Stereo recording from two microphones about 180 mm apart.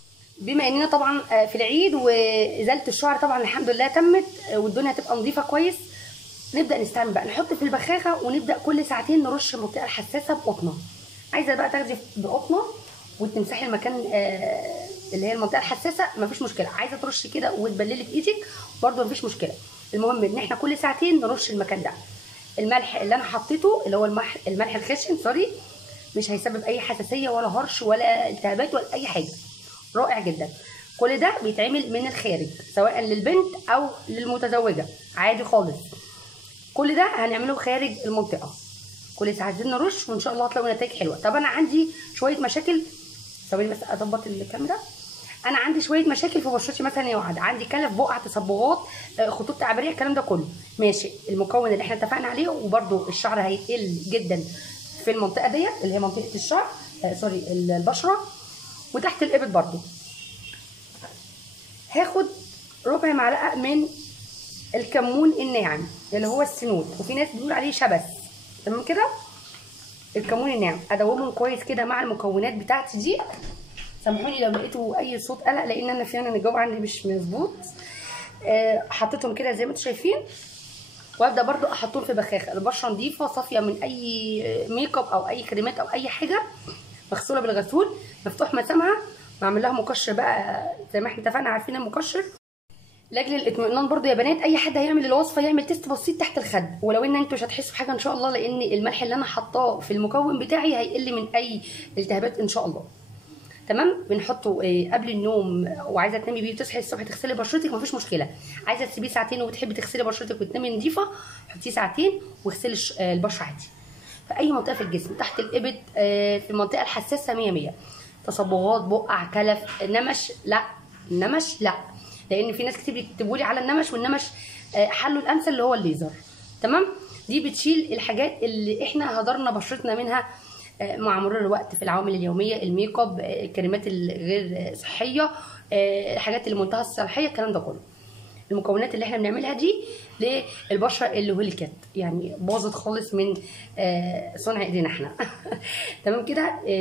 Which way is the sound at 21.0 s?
10° left (ahead or behind).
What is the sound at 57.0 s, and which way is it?
Speech, 20° left (ahead or behind).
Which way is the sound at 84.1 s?
5° left (ahead or behind).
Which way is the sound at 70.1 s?
10° left (ahead or behind).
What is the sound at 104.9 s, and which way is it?
A woman's voice, 10° left (ahead or behind).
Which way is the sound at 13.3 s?
15° left (ahead or behind).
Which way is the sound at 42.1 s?
10° left (ahead or behind).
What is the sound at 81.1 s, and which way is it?
Speech, 5° left (ahead or behind).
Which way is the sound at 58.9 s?
10° left (ahead or behind).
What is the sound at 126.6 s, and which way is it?
A woman's voice, 5° left (ahead or behind).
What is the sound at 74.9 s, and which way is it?
Speech, 15° left (ahead or behind).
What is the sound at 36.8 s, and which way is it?
Speech, 10° left (ahead or behind).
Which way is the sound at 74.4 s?
30° left (ahead or behind).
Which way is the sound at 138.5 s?
10° left (ahead or behind).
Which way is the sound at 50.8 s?
15° left (ahead or behind).